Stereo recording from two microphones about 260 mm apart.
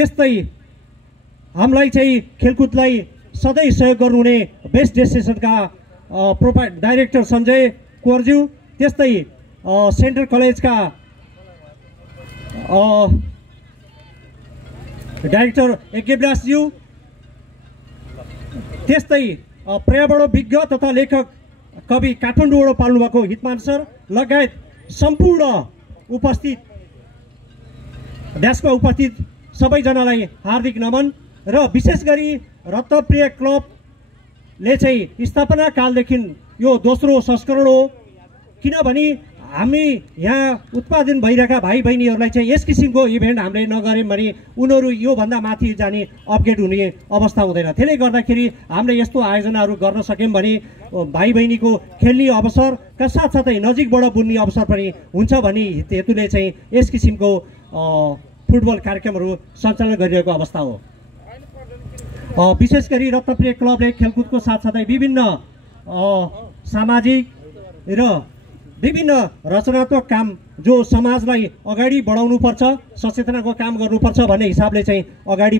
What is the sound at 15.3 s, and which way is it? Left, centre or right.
A man's voice, right.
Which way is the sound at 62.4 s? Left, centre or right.
Right.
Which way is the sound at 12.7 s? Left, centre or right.
Right.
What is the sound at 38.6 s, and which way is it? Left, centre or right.
Speech, right.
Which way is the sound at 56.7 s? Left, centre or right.
Right.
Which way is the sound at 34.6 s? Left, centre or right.
Right.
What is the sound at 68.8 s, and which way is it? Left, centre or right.
Speech, right.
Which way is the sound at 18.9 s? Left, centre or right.
Right.